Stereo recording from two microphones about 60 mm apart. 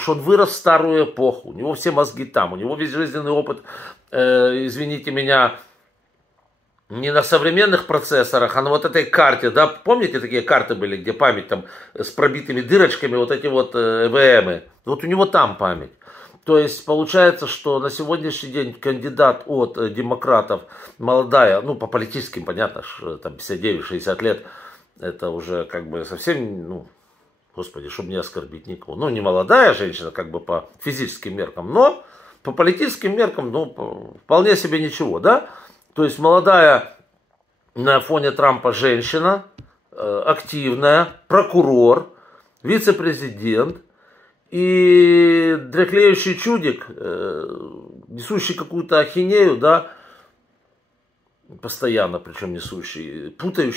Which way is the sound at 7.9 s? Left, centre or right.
Left.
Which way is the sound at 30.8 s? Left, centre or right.
Left.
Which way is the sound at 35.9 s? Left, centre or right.
Left.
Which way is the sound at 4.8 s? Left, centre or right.
Left.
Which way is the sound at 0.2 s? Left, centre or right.
Left.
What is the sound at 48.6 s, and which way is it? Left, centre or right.
Speech, centre.